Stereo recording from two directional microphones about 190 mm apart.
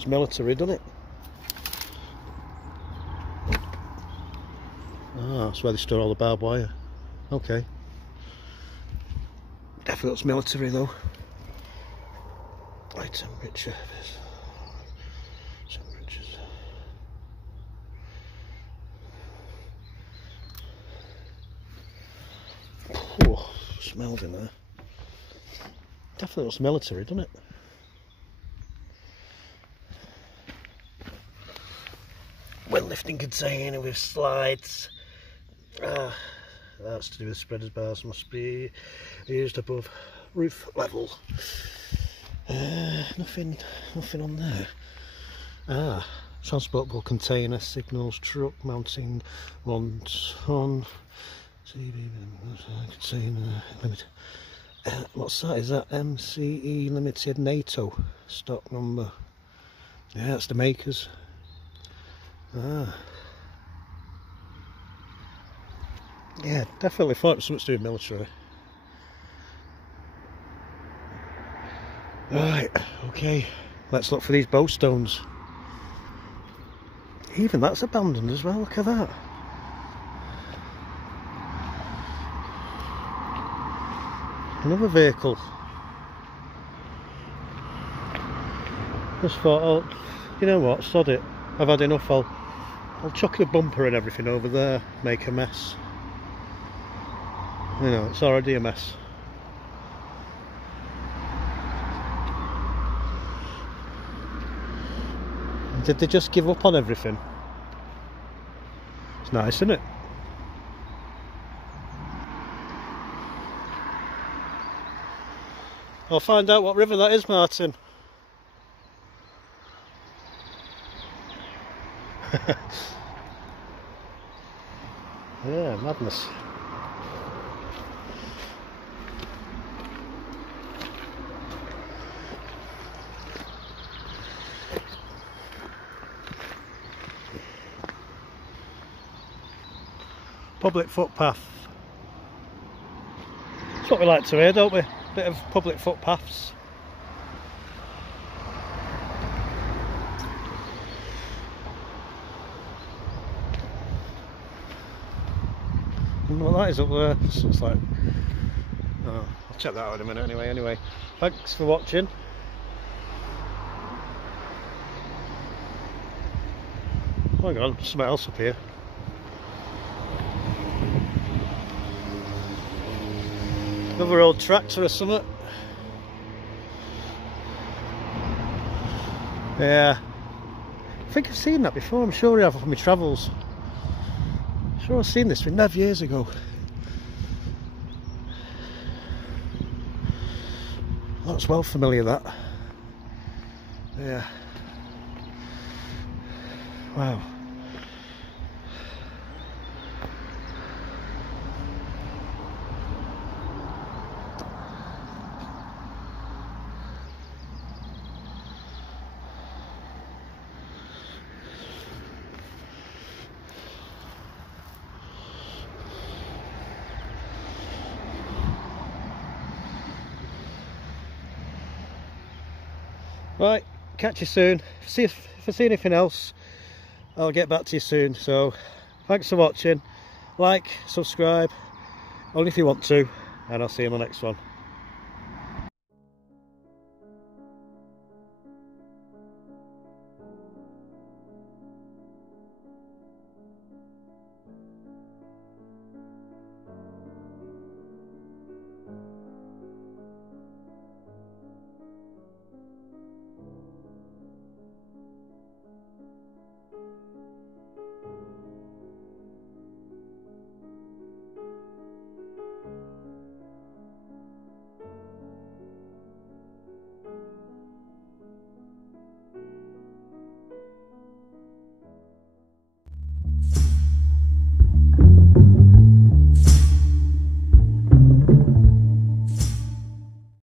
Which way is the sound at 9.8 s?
10° left (ahead or behind).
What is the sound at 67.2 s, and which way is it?
Speech, 30° left (ahead or behind).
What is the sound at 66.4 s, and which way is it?
Speech, 15° left (ahead or behind).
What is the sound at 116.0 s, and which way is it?
Speech, 30° left (ahead or behind).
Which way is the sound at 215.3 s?
35° left (ahead or behind).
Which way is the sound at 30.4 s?
Centre (ahead or behind).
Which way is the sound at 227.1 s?
20° left (ahead or behind).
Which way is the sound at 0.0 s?
15° left (ahead or behind).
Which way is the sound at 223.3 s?
25° left (ahead or behind).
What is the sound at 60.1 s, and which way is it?
Speech, 25° left (ahead or behind).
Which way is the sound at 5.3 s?
30° left (ahead or behind).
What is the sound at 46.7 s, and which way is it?
Speech, 25° left (ahead or behind).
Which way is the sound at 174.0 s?
15° left (ahead or behind).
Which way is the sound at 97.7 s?
10° left (ahead or behind).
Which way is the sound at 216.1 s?
45° left (ahead or behind).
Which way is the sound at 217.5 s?
50° left (ahead or behind).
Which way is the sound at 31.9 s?
10° left (ahead or behind).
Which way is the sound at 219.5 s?
60° left (ahead or behind).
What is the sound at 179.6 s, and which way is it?
Speech, 15° left (ahead or behind).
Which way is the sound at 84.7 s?
15° left (ahead or behind).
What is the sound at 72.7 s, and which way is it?
Speech, 30° left (ahead or behind).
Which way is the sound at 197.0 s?
10° left (ahead or behind).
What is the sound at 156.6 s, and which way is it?
Speech, 10° left (ahead or behind).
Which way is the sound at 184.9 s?
15° left (ahead or behind).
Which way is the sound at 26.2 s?
20° left (ahead or behind).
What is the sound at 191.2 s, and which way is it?
Speech, 20° left (ahead or behind).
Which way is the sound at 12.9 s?
15° left (ahead or behind).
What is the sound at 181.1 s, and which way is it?
Speech, 10° left (ahead or behind).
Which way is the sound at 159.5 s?
5° left (ahead or behind).